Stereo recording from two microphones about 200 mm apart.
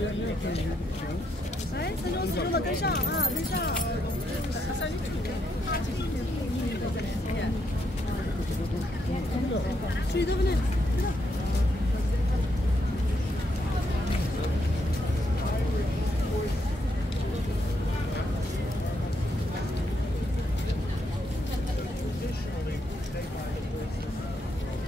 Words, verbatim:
来，三九四六的跟上啊，跟上。注意对不对？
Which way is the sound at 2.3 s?
50° left (ahead or behind).